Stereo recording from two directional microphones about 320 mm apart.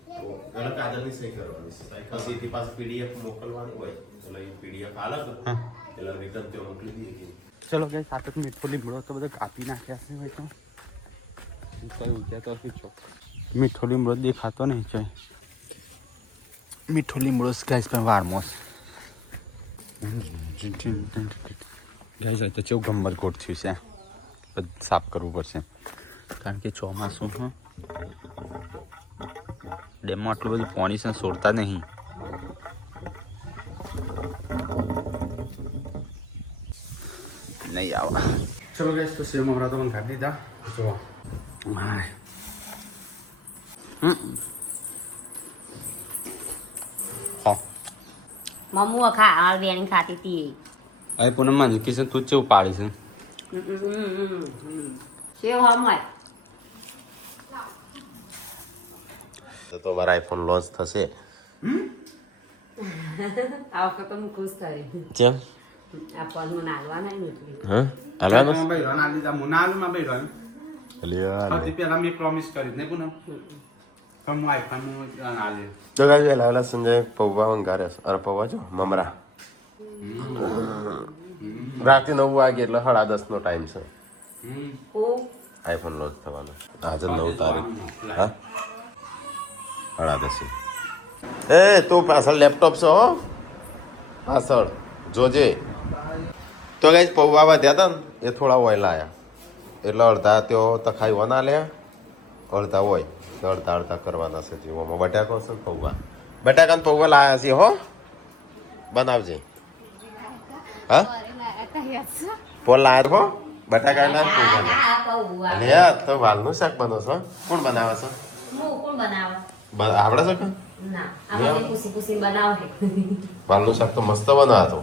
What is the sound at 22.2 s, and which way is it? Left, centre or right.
Speech, centre.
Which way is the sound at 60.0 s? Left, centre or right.
Centre.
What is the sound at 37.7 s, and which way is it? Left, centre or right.
Speech, centre.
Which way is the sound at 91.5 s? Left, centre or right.
Centre.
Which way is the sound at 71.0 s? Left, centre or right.
Centre.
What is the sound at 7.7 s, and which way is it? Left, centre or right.
Speech, centre.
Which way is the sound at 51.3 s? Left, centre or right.
Centre.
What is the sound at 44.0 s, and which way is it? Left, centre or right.
Speech, centre.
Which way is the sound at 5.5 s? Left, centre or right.
Centre.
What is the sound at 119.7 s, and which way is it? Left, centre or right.
Speech, centre.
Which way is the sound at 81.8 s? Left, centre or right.
Centre.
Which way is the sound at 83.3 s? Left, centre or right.
Centre.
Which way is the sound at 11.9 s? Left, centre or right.
Centre.